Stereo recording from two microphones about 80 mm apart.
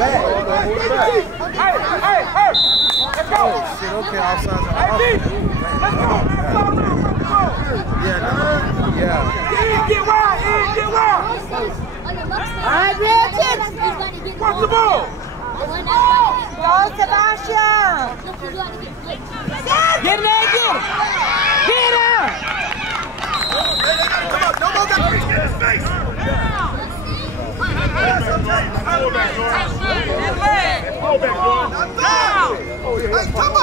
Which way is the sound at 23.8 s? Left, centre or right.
Right.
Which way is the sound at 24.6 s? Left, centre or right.
Right.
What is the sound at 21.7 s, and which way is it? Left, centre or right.
Crowd, left.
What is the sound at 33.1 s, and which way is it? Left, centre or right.
Speech, right.